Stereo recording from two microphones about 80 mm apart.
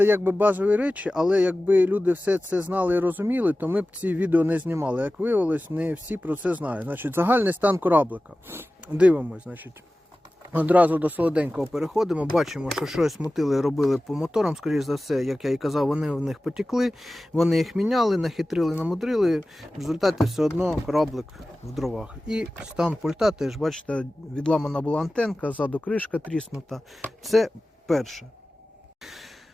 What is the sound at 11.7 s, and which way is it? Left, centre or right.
Speech, centre.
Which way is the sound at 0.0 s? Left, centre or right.
Right.